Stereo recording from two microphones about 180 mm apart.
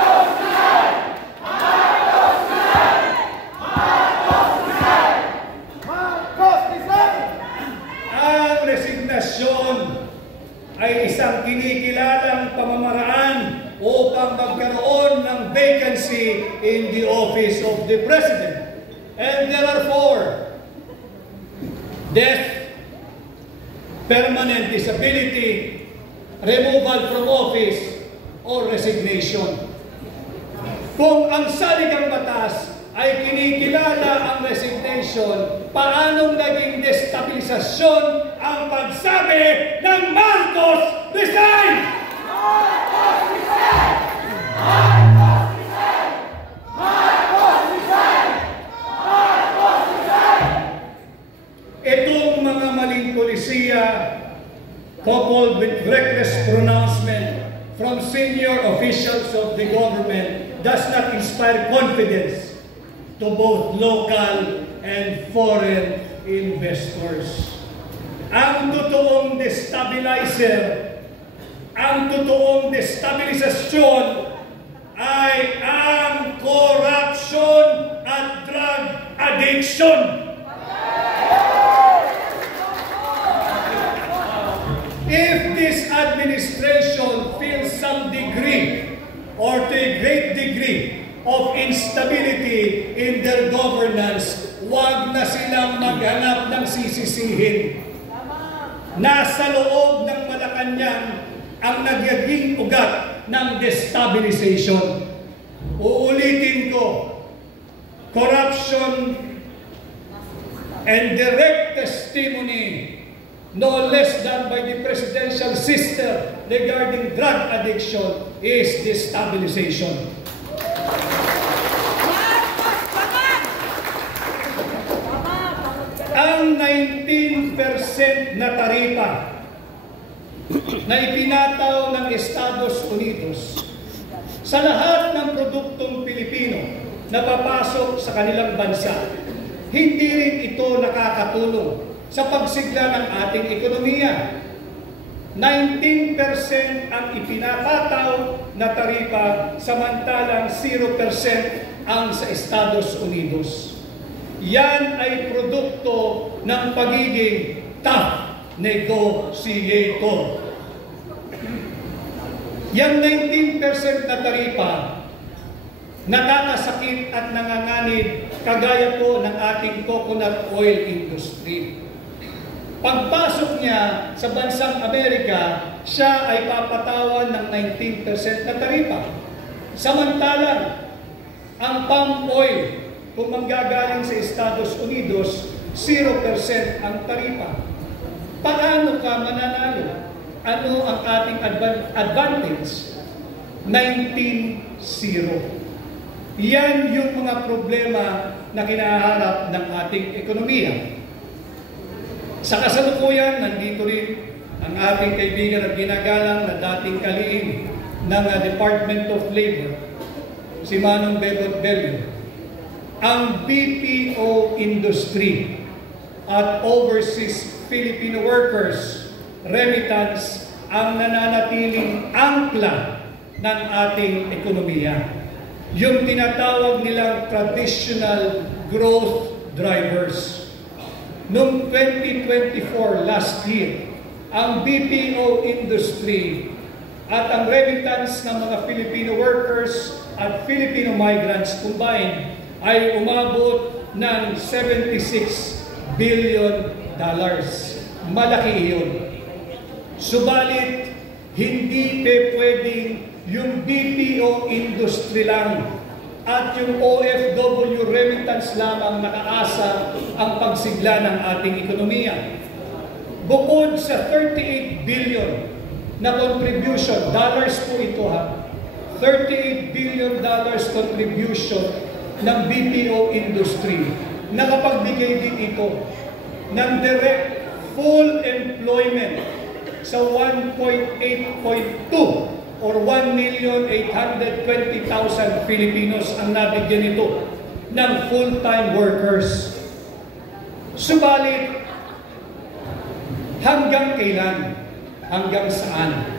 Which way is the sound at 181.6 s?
40° right (ahead or behind).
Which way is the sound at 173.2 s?
40° right (ahead or behind).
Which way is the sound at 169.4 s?
40° right (ahead or behind).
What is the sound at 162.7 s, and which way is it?
A man's voice, 40° right (ahead or behind).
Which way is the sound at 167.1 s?
40° right (ahead or behind).